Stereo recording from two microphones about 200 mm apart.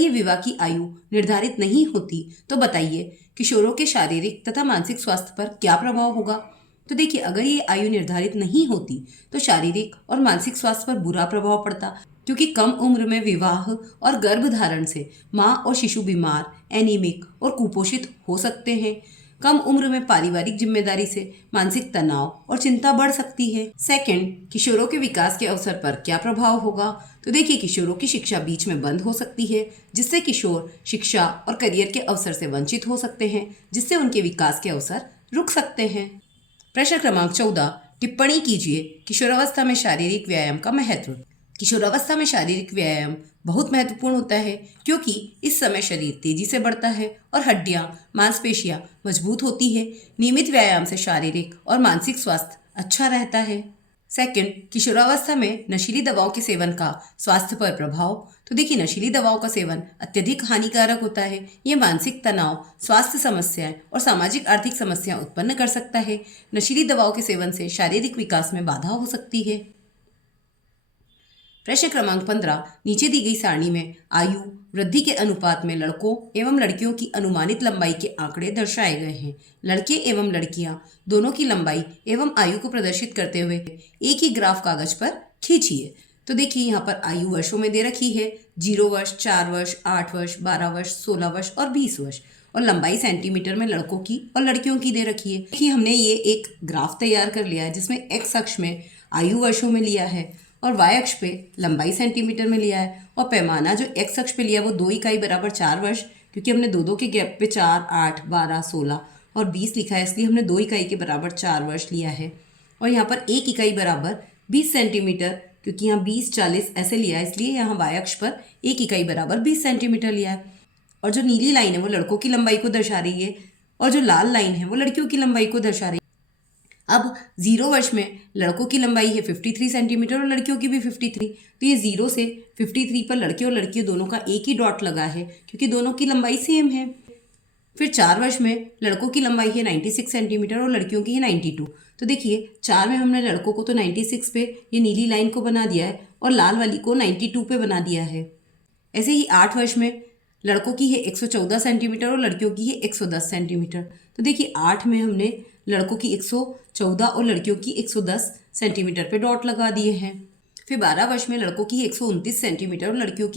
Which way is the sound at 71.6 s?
50° left (ahead or behind).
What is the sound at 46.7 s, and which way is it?
A woman's voice, 50° left (ahead or behind).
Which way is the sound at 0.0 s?
45° left (ahead or behind).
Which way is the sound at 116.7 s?
45° left (ahead or behind).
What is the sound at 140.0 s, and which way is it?
A woman's voice, 45° left (ahead or behind).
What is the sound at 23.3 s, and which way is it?
A woman's voice, 45° left (ahead or behind).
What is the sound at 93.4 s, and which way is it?
Speech, 45° left (ahead or behind).